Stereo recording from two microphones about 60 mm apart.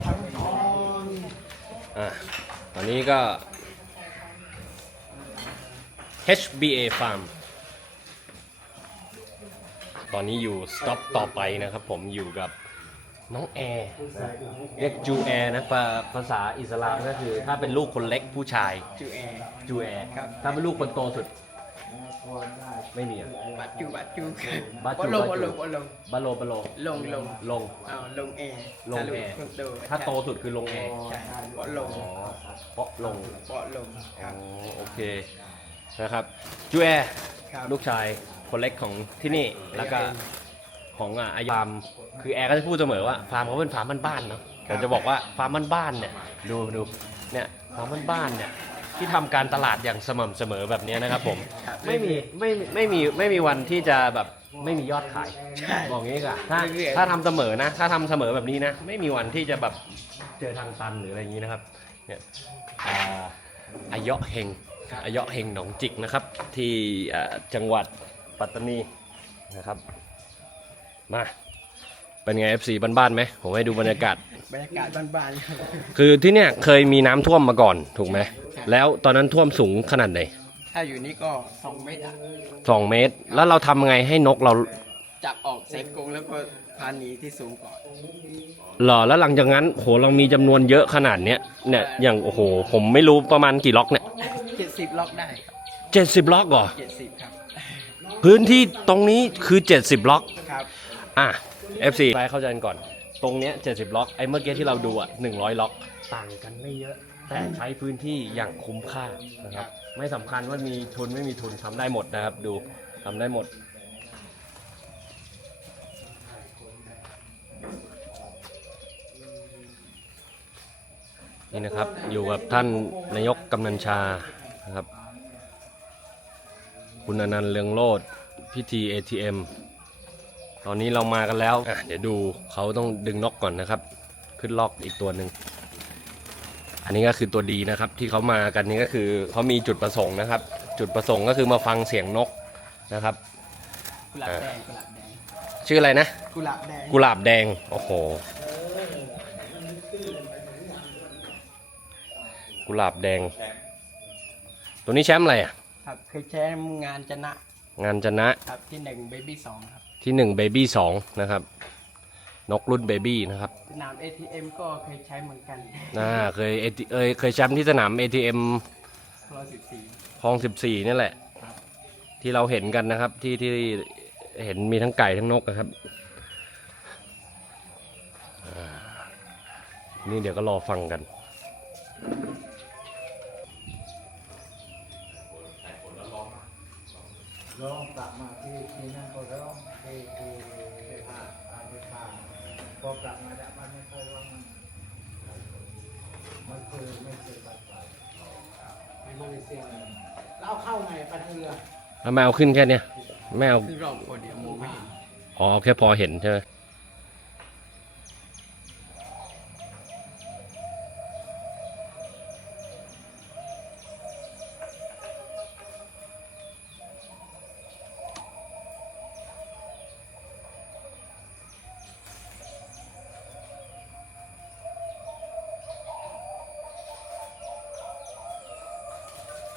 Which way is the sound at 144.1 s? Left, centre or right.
Centre.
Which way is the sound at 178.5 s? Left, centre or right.
Centre.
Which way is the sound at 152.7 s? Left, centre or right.
Centre.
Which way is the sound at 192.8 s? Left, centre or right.
Right.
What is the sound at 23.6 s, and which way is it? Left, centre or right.
A man's voice, centre.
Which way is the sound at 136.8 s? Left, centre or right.
Centre.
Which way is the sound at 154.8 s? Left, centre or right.
Centre.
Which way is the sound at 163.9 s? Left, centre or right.
Right.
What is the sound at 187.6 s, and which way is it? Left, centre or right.
Speech, right.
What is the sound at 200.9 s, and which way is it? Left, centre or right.
Speech, right.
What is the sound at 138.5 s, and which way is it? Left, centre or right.
Speech, centre.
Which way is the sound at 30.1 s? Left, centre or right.
Left.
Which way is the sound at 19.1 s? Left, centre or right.
Centre.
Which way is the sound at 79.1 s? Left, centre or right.
Right.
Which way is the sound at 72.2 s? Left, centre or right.
Centre.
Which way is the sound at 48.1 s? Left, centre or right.
Centre.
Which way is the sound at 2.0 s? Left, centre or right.
Centre.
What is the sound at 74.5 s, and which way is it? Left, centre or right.
Speech, right.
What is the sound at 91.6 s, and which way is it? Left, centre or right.
Speech, centre.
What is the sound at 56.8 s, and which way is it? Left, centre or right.
Speech, centre.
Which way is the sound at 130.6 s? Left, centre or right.
Centre.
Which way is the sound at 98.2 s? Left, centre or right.
Centre.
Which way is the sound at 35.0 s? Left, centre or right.
Centre.